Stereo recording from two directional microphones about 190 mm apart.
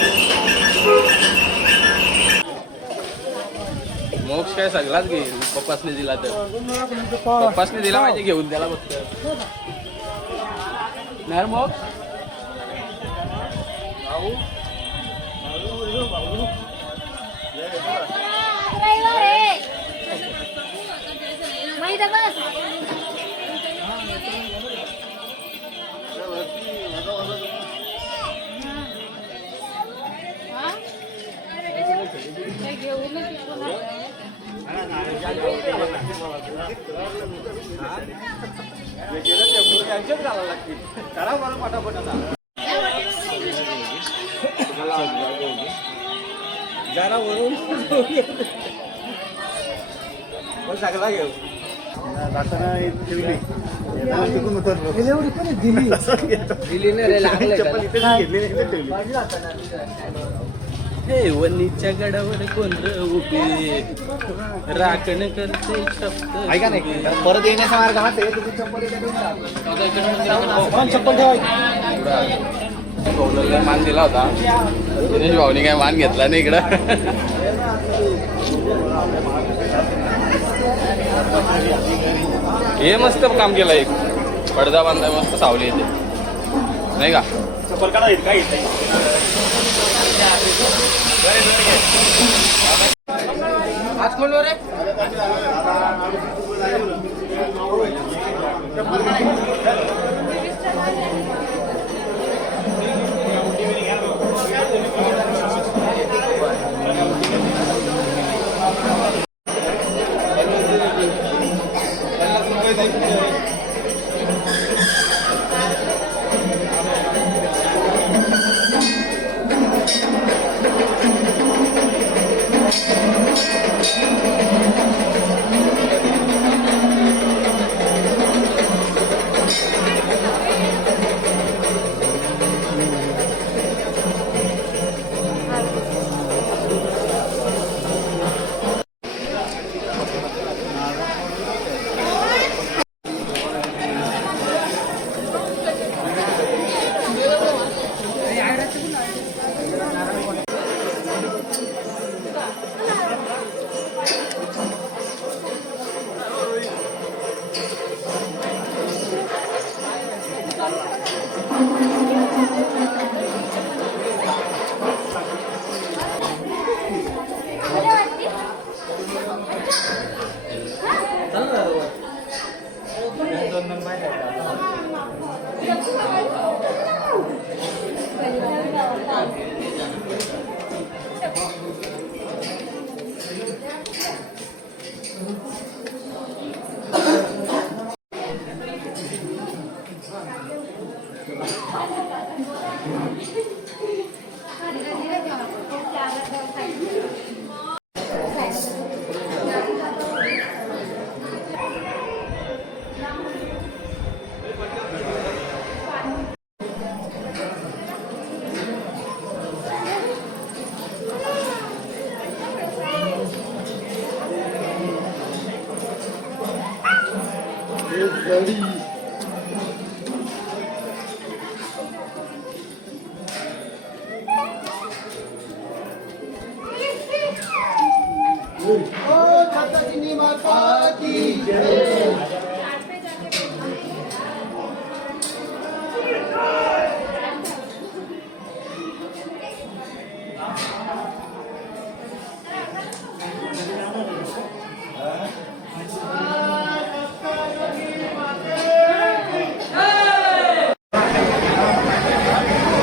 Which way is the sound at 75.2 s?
Centre (ahead or behind).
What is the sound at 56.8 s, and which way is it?
A man's voice, 50° left (ahead or behind).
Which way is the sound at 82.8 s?
5° right (ahead or behind).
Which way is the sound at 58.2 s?
15° left (ahead or behind).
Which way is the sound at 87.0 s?
5° right (ahead or behind).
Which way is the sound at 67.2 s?
40° left (ahead or behind).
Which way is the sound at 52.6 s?
15° left (ahead or behind).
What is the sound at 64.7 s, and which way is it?
Speech, 5° right (ahead or behind).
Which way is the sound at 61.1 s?
10° right (ahead or behind).